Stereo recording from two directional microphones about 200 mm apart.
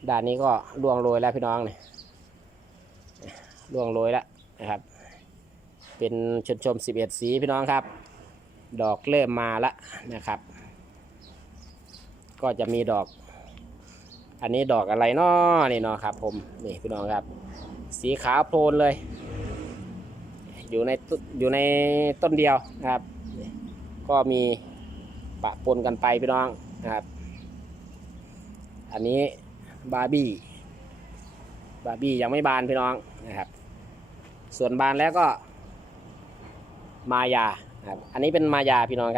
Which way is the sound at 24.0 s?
15° right (ahead or behind).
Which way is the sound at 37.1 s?
10° right (ahead or behind).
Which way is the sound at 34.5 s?
10° right (ahead or behind).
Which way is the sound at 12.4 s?
10° right (ahead or behind).